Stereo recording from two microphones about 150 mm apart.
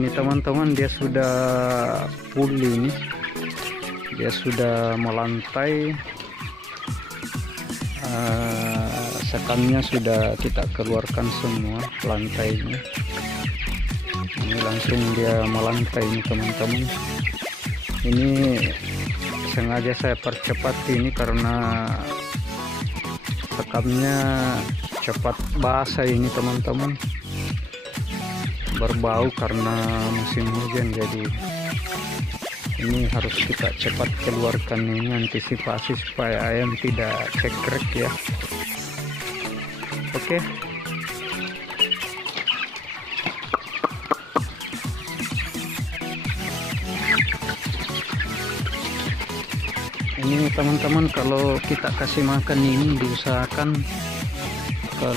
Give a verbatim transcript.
Ini teman-teman, dia sudah pulih nih, dia sudah melantai, uh, sekamnya sudah kita keluarkan semua lantainya. Ini langsung dia melantai ini teman-teman. Ini sengaja saya percepat ini karena sekamnya cepat basah ini teman-teman, berbau karena musim hujan, jadi ini harus kita cepat keluarkan ini, antisipasi supaya ayam tidak cekrek ya. Oke, ini teman-teman, kalau kita kasih makan ini diusahakan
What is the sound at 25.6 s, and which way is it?
Speech, 20° right (ahead or behind).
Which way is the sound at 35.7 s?
5° right (ahead or behind).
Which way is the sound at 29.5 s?
Centre (ahead or behind).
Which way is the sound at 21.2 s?
Centre (ahead or behind).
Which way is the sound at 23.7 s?
20° right (ahead or behind).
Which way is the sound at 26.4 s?
Centre (ahead or behind).